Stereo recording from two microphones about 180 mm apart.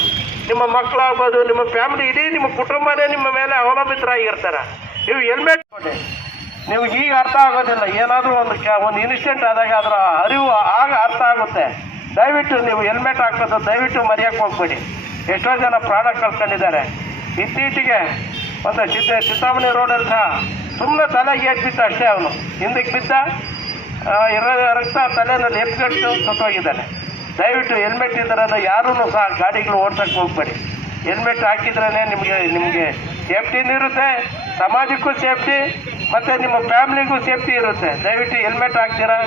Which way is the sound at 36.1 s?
10° left (ahead or behind).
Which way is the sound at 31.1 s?
10° left (ahead or behind).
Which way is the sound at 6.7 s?
20° left (ahead or behind).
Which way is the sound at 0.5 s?
10° left (ahead or behind).